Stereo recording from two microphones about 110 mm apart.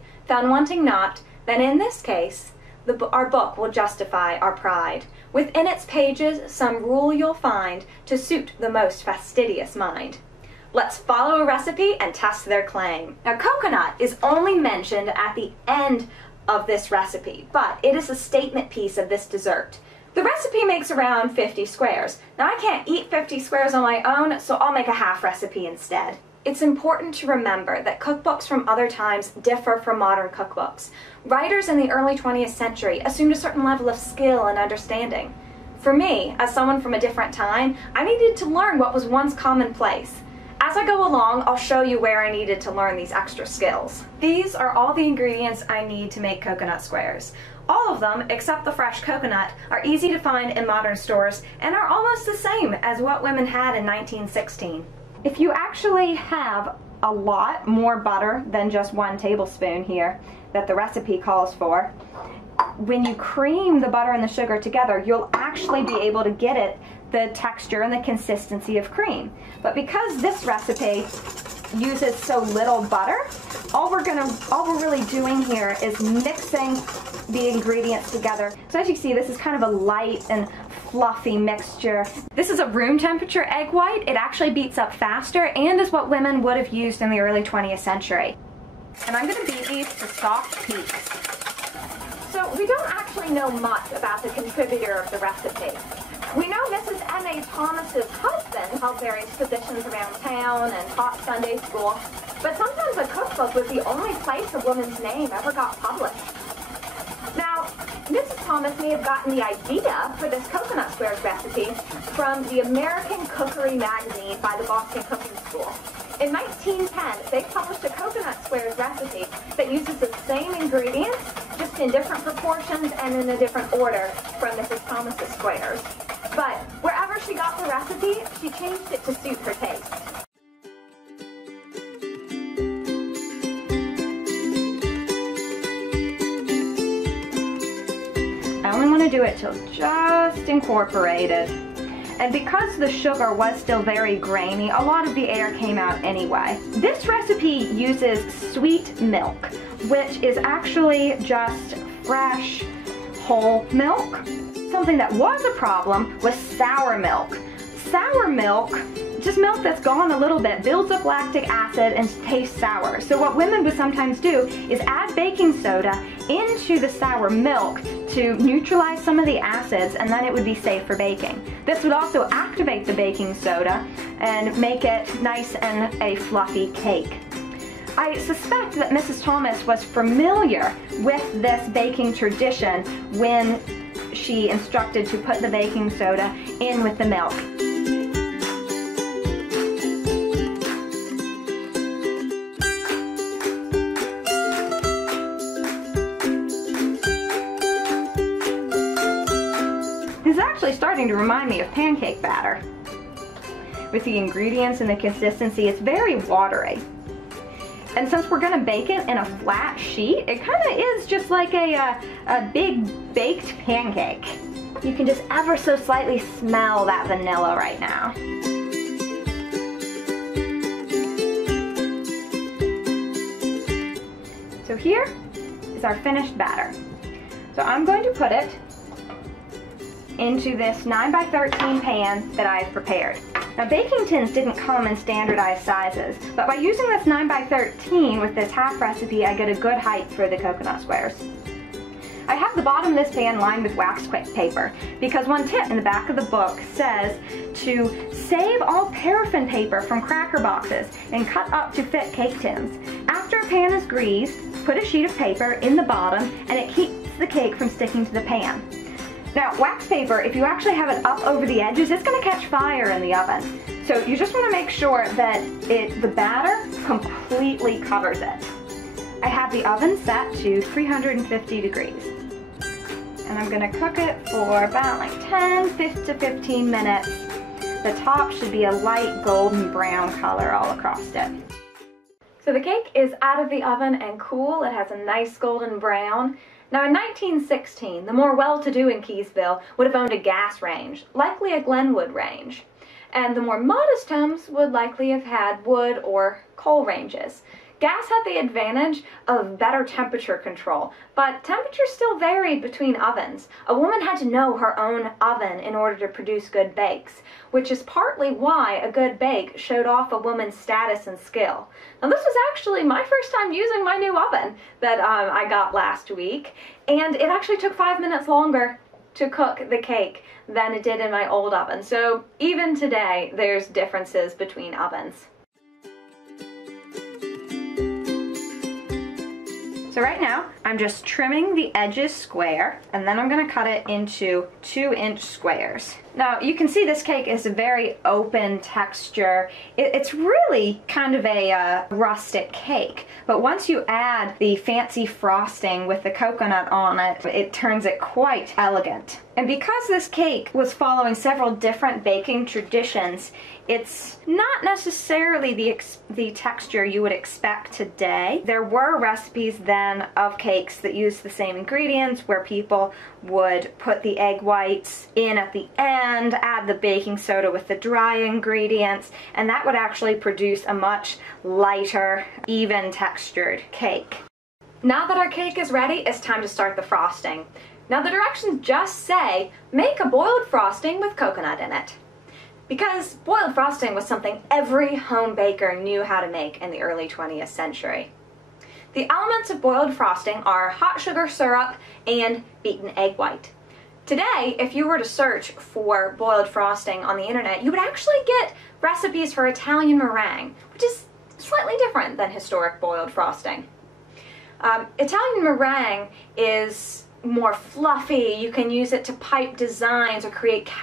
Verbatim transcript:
Found wanting not, then in this case, the, our book will justify our pride. Within its pages some rule you'll find to suit the most fastidious mind. Let's follow a recipe and test their claim. Now, coconut is only mentioned at the end of this recipe, but it is a statement piece of this dessert. The recipe makes around fifty squares. Now, I can't eat fifty squares on my own, so I'll make a half recipe instead. It's important to remember that cookbooks from other times differ from modern cookbooks. Writers in the early twentieth century assumed a certain level of skill and understanding. For me, as someone from a different time, I needed to learn what was once commonplace. As I go along, I'll show you where I needed to learn these extra skills. These are all the ingredients I need to make coconut squares. All of them, except the fresh coconut, are easy to find in modern stores and are almost the same as what women had in nineteen sixteen. If you actually have a lot more butter than just one tablespoon here that the recipe calls for, when you cream the butter and the sugar together, you'll actually be able to get it the texture and the consistency of cream. But because this recipe uses so little butter, all we're gonna, all we're really doing here is mixing the ingredients together. So as you see, this is kind of a light and fluffy mixture. This is a room temperature egg white. It actually beats up faster and is what women would have used in the early twentieth century. And I'm gonna beat these to soft peaks. So we don't actually know much about the contributor of the recipe. We know Missus M A Thomas's husband held various positions around town and taught Sunday school, but sometimes a cookbook was the only place a woman's name ever got published. Now, Missus Thomas may have gotten the idea for this coconut squares recipe from the American Cookery magazine by the Boston Cooking School. In nineteen ten, they published a coconut squares recipe that uses the same ingredients, just in different proportions and in a different order from Missus Thomas's squares. But wherever she got the recipe, she changed it to suit her taste. I only want to do it till just incorporated. And because the sugar was still very grainy, a lot of the air came out anyway. This recipe uses sweet milk, which is actually just fresh, whole milk. Something that was a problem was sour milk. Sour milk, just milk that's gone a little bit, builds up lactic acid and tastes sour. So what women would sometimes do is add baking soda into the sour milk to neutralize some of the acids, and then it would be safe for baking. This would also activate the baking soda and make it nice and a fluffy cake. I suspect that Missus Thomas was familiar with this baking tradition when she instructed to put the baking soda in with the milk. This is actually starting to remind me of pancake batter. With the ingredients and the consistency, it's very watery. And since we're gonna bake it in a flat sheet, it kind of is just like a, a, a big baked pancake. You can just ever so slightly smell that vanilla right now. So here is our finished batter. So I'm going to put it into this nine by thirteen pan that I've prepared. Now baking tins didn't come in standardized sizes, but by using this nine by thirteen with this half recipe, I get a good height for the coconut squares. I have the bottom of this pan lined with wax quick paper because one tip in the back of the book says to save all paraffin paper from cracker boxes and cut up to fit cake tins. After a pan is greased, put a sheet of paper in the bottom and it keeps the cake from sticking to the pan. Now wax paper, if you actually have it up over the edges, it's going to catch fire in the oven. So you just want to make sure that it, the batter completely covers it. I have the oven set to three hundred fifty degrees. And I'm going to cook it for about like ten to fifteen minutes. The top should be a light golden brown color all across it. So the cake is out of the oven and cool. It has a nice golden brown. Now in nineteen sixteen, the more well-to-do in Keysville would have owned a gas range, likely a Glenwood range. And the more modest homes would likely have had wood or coal ranges. Gas had the advantage of better temperature control, but temperatures still varied between ovens. A woman had to know her own oven in order to produce good bakes, which is partly why a good bake showed off a woman's status and skill. Now this was actually my first time using my new oven that um, I got last week, and it actually took five minutes longer to cook the cake than it did in my old oven. So even today, there's differences between ovens. So right now, I'm just trimming the edges square, and then I'm going to cut it into two inch squares. Now you can see this cake is a very open texture. It, it's really kind of a uh, rustic cake, but once you add the fancy frosting with the coconut on it, it turns it quite elegant. And because this cake was following several different baking traditions, it's not necessarily the, ex the texture you would expect today. There were recipes then of cakes that used the same ingredients where people would put the egg whites in at the end, add the baking soda with the dry ingredients, and that would actually produce a much lighter, even textured cake. Now that our cake is ready, it's time to start the frosting. Now the directions just say, make a boiled frosting with coconut in it. Because boiled frosting was something every home baker knew how to make in the early twentieth century. The elements of boiled frosting are hot sugar syrup and beaten egg white. Today, if you were to search for boiled frosting on the internet, you would actually get recipes for Italian meringue, which is slightly different than historic boiled frosting. Um, Italian meringue is more fluffy. You can use it to pipe designs or create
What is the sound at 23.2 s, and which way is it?
A woman's voice, 10° right (ahead or behind).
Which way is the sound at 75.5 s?
Centre (ahead or behind).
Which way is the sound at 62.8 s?
15° right (ahead or behind).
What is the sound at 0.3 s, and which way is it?
A woman's voice, 5° right (ahead or behind).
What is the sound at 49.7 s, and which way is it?
A woman's voice, 30° right (ahead or behind).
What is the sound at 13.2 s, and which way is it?
A woman's voice, 15° right (ahead or behind).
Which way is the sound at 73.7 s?
5° left (ahead or behind).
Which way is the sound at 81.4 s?
15° right (ahead or behind).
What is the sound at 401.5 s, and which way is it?
A woman's voice, 5° right (ahead or behind).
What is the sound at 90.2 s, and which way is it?
Speech, 20° right (ahead or behind).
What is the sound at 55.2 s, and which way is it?
A woman's voice, 15° right (ahead or behind).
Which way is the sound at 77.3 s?
Centre (ahead or behind).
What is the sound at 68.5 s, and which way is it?
A woman's voice, 15° right (ahead or behind).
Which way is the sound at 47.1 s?
30° right (ahead or behind).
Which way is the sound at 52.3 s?
35° right (ahead or behind).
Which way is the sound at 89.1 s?
Centre (ahead or behind).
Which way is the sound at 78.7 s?
10° right (ahead or behind).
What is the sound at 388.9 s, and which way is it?
Speech, 5° right (ahead or behind).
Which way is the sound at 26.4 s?
5° right (ahead or behind).